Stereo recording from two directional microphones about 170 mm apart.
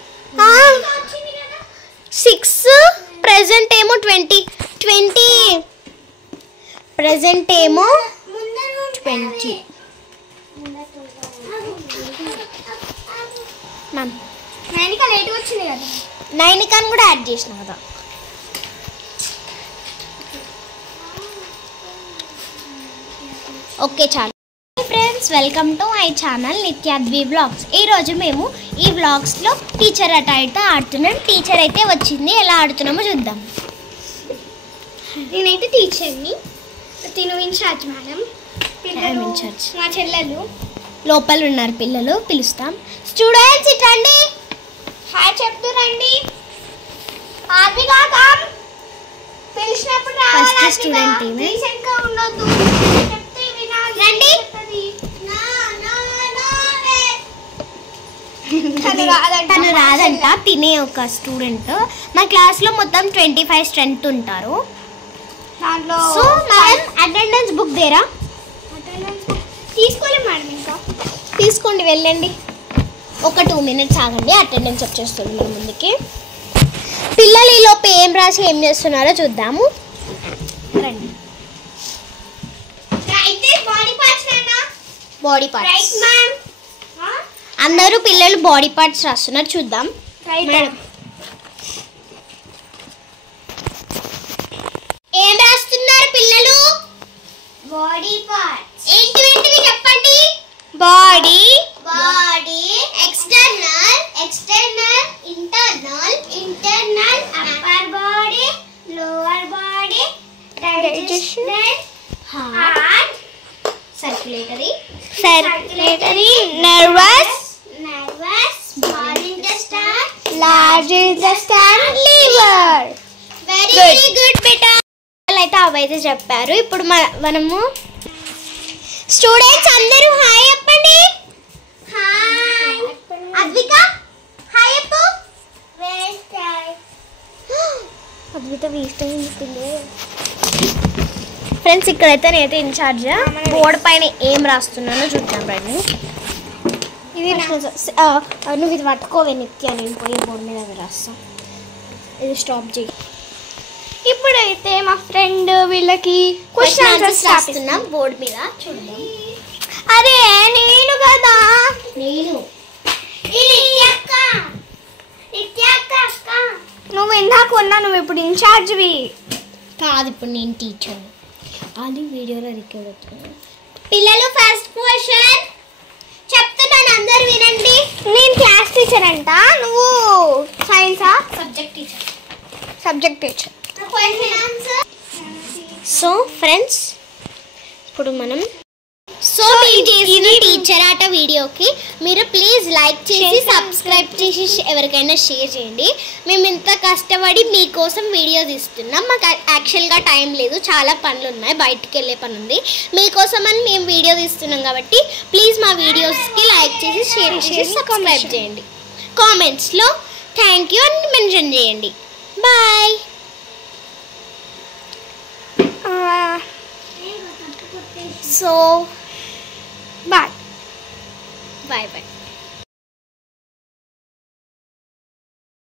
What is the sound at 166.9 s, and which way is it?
A child's voice, 15° right (ahead or behind).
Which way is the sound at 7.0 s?
15° left (ahead or behind).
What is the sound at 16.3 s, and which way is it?
A child's voice, 10° left (ahead or behind).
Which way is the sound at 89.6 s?
10° left (ahead or behind).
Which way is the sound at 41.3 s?
10° left (ahead or behind).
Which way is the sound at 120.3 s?
30° right (ahead or behind).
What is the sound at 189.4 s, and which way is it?
A child's voice, 25° right (ahead or behind).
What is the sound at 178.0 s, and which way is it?
A child's voice, 30° right (ahead or behind).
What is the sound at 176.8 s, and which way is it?
A child's voice, 75° right (ahead or behind).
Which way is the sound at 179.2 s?
15° right (ahead or behind).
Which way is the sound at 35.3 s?
15° right (ahead or behind).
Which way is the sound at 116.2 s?
Centre (ahead or behind).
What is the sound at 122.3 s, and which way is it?
A child's voice, 20° right (ahead or behind).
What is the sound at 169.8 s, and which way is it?
A child's voice, 45° right (ahead or behind).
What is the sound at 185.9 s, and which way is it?
A woman's voice, centre (ahead or behind).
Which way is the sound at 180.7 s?
15° right (ahead or behind).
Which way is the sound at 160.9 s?
25° right (ahead or behind).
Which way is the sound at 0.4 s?
20° right (ahead or behind).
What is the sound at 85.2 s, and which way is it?
A woman's voice, 20° left (ahead or behind).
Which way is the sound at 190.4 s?
40° right (ahead or behind).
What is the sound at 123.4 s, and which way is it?
A child's voice, 85° right.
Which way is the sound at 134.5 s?
85° right.